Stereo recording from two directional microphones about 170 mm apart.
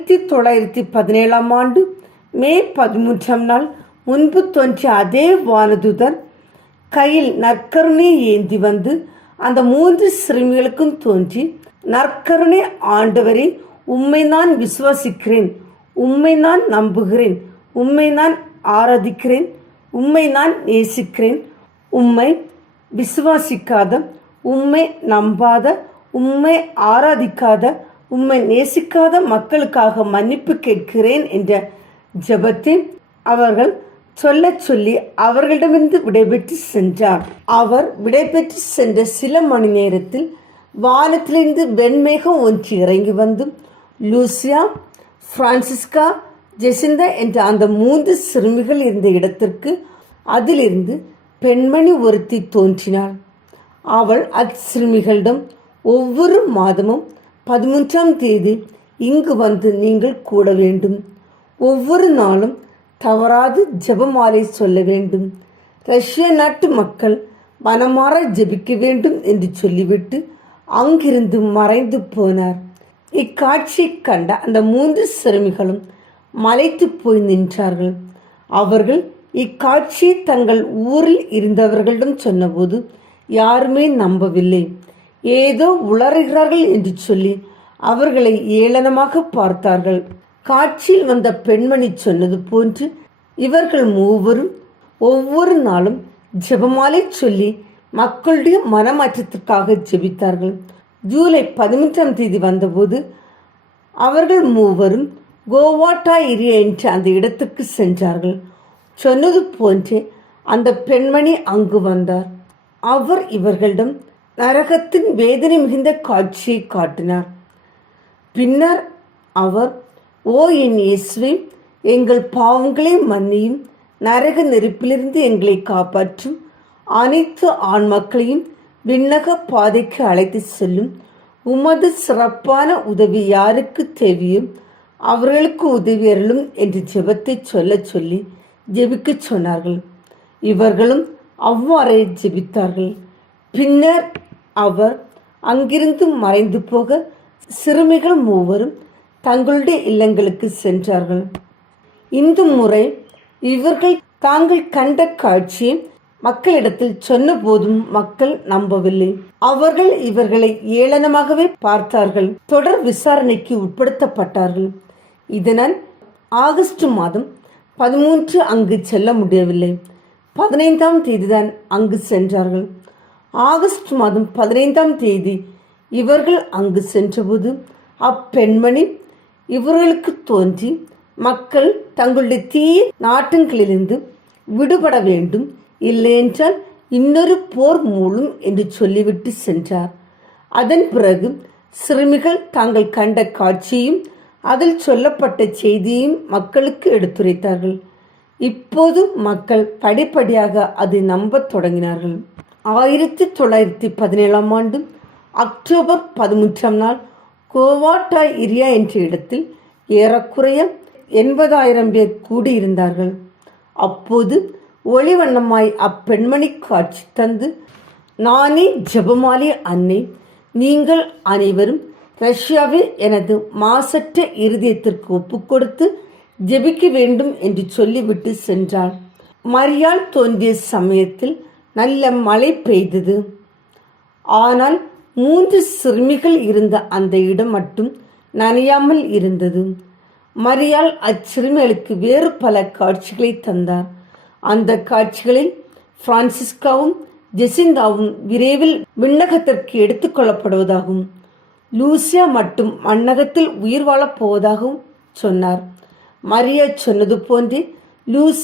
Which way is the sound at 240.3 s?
30° left (ahead or behind).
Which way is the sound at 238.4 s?
35° left (ahead or behind).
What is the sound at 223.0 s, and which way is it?
A woman's voice, 30° left (ahead or behind).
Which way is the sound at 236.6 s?
20° left (ahead or behind).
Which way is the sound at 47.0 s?
25° left (ahead or behind).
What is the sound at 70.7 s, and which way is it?
A woman's voice, 30° left (ahead or behind).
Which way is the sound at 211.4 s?
30° left (ahead or behind).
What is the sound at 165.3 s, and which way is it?
A woman's voice, 25° left (ahead or behind).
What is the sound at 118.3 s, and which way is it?
A woman's voice, 25° left (ahead or behind).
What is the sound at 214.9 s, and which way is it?
A woman's voice, 25° left (ahead or behind).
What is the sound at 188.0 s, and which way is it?
A woman's voice, 30° left (ahead or behind).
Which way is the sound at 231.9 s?
35° left (ahead or behind).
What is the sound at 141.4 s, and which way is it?
A woman's voice, 25° left (ahead or behind).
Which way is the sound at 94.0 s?
30° left (ahead or behind).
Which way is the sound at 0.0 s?
35° left (ahead or behind).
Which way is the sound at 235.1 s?
30° left (ahead or behind).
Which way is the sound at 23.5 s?
35° left (ahead or behind).